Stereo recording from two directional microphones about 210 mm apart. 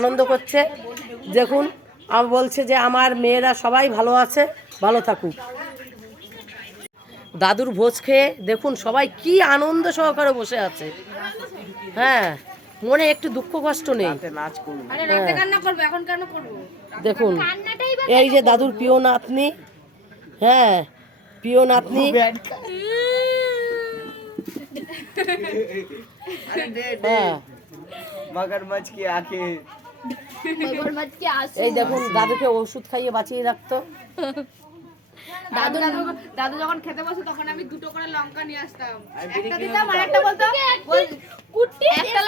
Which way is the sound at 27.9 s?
5° left (ahead or behind).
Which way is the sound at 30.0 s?
40° left (ahead or behind).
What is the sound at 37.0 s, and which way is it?
A woman's voice, 35° left (ahead or behind).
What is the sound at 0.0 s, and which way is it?
A man's voice, 5° right (ahead or behind).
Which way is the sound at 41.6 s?
20° right (ahead or behind).